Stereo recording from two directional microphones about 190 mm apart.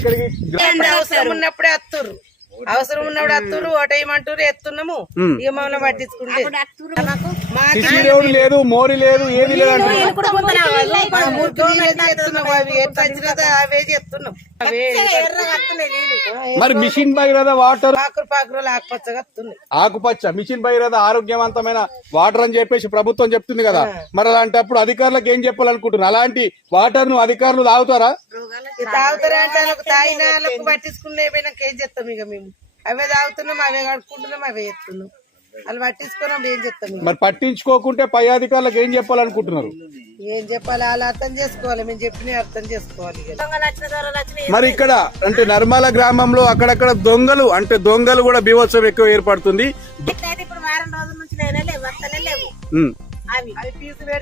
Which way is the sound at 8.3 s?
20° left (ahead or behind).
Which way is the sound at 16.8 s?
30° left (ahead or behind).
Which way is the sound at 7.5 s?
40° right (ahead or behind).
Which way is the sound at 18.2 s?
15° right (ahead or behind).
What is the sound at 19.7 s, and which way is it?
A man's voice, 25° left (ahead or behind).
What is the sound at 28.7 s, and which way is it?
A man's voice, 10° right (ahead or behind).